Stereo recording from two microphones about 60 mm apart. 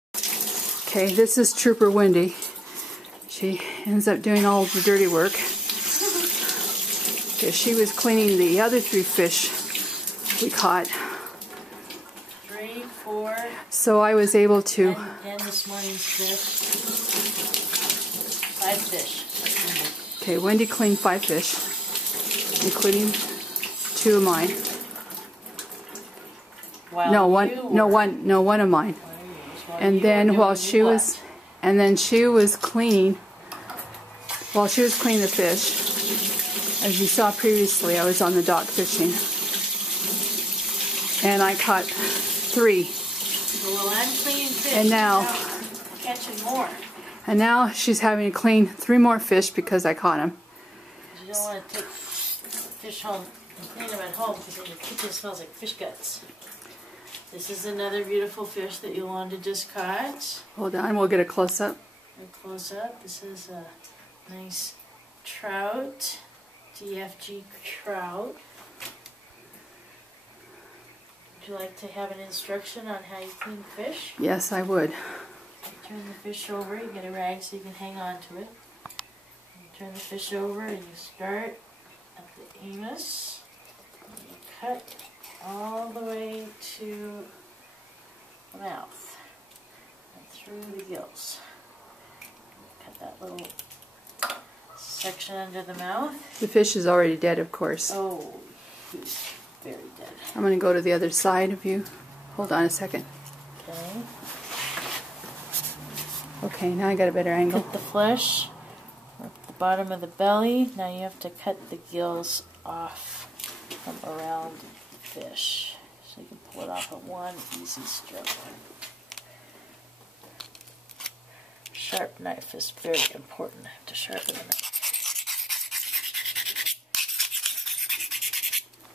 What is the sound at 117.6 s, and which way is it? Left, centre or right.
Speech, centre.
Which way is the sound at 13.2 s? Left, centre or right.
Centre.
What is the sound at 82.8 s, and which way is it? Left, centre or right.
Speech, centre.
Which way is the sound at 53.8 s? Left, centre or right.
Centre.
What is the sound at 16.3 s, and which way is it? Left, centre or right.
Water tap, centre.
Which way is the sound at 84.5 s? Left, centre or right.
Centre.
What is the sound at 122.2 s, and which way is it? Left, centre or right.
Speech, centre.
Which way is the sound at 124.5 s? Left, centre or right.
Centre.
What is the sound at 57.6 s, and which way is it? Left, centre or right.
Speech, centre.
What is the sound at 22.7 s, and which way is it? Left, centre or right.
Speech, centre.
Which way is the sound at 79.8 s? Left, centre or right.
Centre.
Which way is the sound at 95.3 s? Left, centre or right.
Centre.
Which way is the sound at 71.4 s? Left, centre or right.
Centre.